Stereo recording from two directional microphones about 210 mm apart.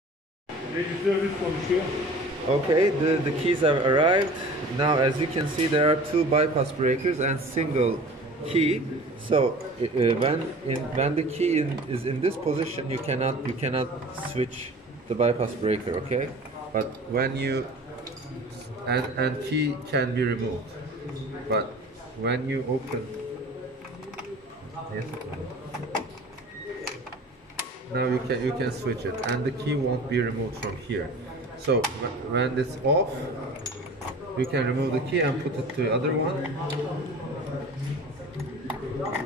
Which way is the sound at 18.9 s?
50° right (ahead or behind).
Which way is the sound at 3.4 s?
25° right (ahead or behind).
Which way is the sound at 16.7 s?
45° right (ahead or behind).